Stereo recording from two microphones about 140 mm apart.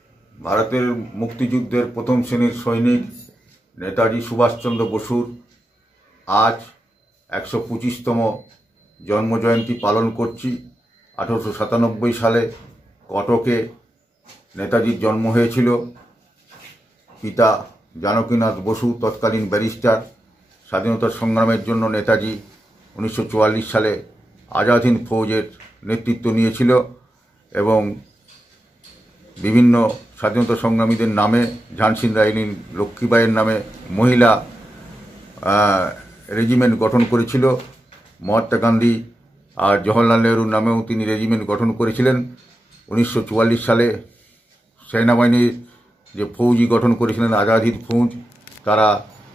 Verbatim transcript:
ভারতের মুক্তিযুদ্ধের প্রথম শ্রেণীর সৈনিক নেতাজি সুভাষচন্দ্র বসুর আজ একশো পঁচিশতম জন্মজয়ন্তী পালন করছি। আঠারোশো সাতানব্বই সালে কটকে নেতাজির জন্ম হয়েছিল। পিতা জানকীনাথ বসু তৎকালীন ব্যারিস্টার। স্বাধীনতা সংগ্রামের জন্য নেতাজি উনিশশো চুয়াল্লিশ সালে আজাদ হিন্দ ফৌজের নেতৃত্ব নিয়েছিল এবং বিভিন্ন স্বাধীনতা সংগ্রামীদের নামে, ঝান্সি রানী লক্ষ্মীবাইয়ের নামে মহিলা রেজিমেন্ট গঠন করেছিল। মহাত্মা গান্ধী আর জওহরলাল নেহরুর নামেও তিনি রেজিমেন্ট গঠন করেছিলেন। উনিশশো চুয়াল্লিশ সালে সেনাবাহিনীর যে ফৌজি গঠন করেছিলেন আজাদ হিন্দ ফৌজ, তারা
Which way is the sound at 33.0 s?
15° left (ahead or behind).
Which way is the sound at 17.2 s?
25° left (ahead or behind).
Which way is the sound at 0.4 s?
15° left (ahead or behind).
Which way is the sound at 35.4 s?
15° left (ahead or behind).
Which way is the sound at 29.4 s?
10° left (ahead or behind).